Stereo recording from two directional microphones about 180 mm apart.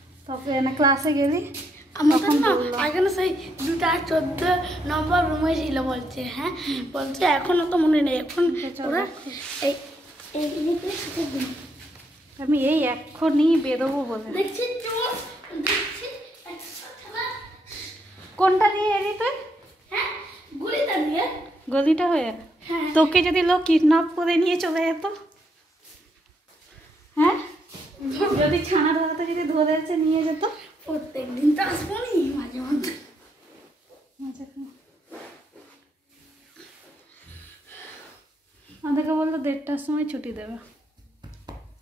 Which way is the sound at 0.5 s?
20° right (ahead or behind).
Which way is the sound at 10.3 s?
40° left (ahead or behind).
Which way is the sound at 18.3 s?
10° left (ahead or behind).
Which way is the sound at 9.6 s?
20° left (ahead or behind).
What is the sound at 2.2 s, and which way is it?
Female singing, 10° left (ahead or behind).